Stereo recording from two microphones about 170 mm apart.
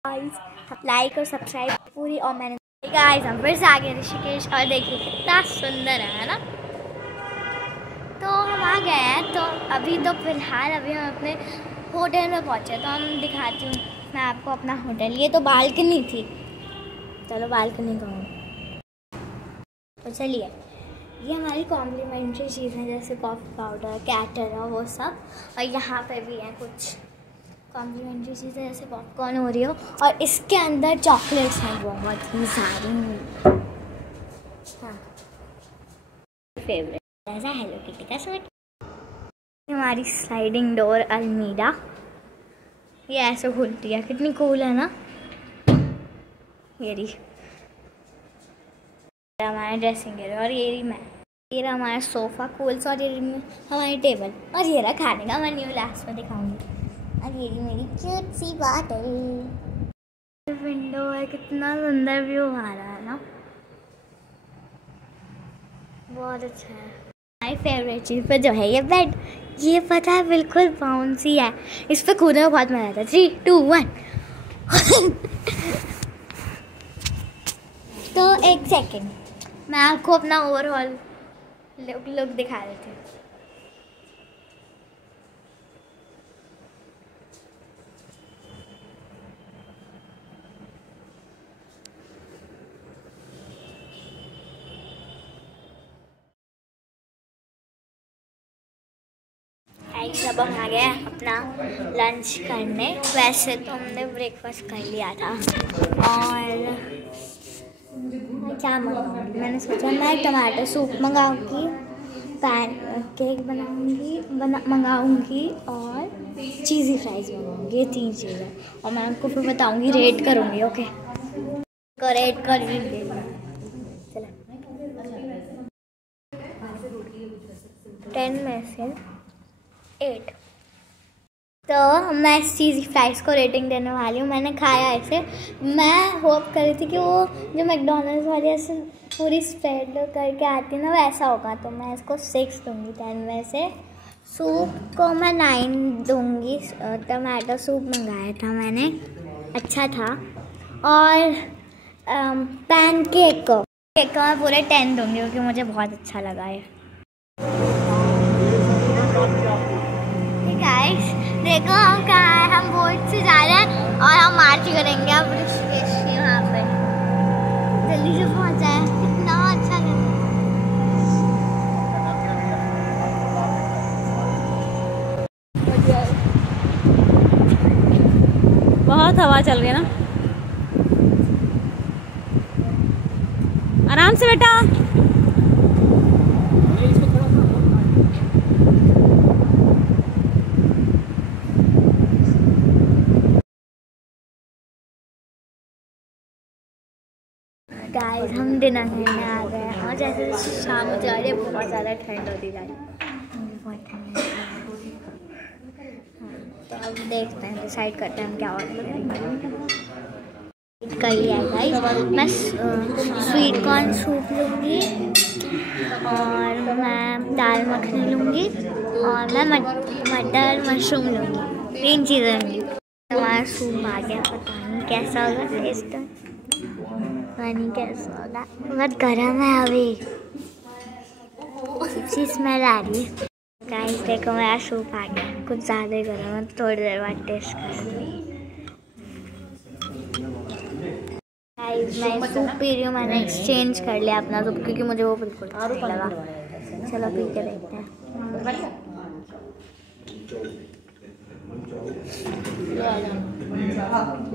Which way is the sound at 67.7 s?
15° left (ahead or behind).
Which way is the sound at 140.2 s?
25° left (ahead or behind).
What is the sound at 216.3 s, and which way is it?
A woman's voice, 5° left (ahead or behind).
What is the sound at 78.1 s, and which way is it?
A child's voice, 35° left (ahead or behind).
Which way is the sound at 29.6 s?
20° left (ahead or behind).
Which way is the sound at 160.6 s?
10° left (ahead or behind).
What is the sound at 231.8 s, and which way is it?
A woman's voice, 5° left (ahead or behind).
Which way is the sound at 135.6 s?
30° left (ahead or behind).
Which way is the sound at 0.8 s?
10° left (ahead or behind).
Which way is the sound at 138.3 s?
20° left (ahead or behind).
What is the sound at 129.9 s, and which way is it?
A child's voice, centre (ahead or behind).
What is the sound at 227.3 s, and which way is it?
A woman's voice, 5° left (ahead or behind).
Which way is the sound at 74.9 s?
35° right (ahead or behind).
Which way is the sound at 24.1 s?
25° left (ahead or behind).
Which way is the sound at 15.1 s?
20° left (ahead or behind).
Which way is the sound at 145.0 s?
10° left (ahead or behind).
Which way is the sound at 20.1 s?
5° left (ahead or behind).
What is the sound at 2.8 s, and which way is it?
Speech, 10° right (ahead or behind).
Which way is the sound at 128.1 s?
5° right (ahead or behind).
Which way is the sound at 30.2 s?
35° left (ahead or behind).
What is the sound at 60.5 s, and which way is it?
Speech, 10° right (ahead or behind).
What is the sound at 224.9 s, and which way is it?
A woman's voice, centre (ahead or behind).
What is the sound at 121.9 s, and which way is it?
A woman's voice, 5° left (ahead or behind).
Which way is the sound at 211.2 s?
15° left (ahead or behind).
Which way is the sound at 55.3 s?
5° right (ahead or behind).